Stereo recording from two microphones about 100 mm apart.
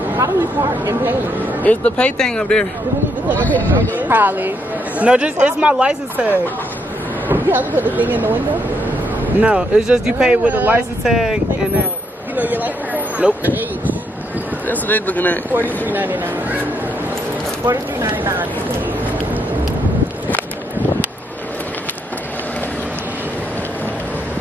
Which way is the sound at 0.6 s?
20° right (ahead or behind).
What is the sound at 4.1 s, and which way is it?
Speech, 15° right (ahead or behind).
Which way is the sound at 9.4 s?
10° right (ahead or behind).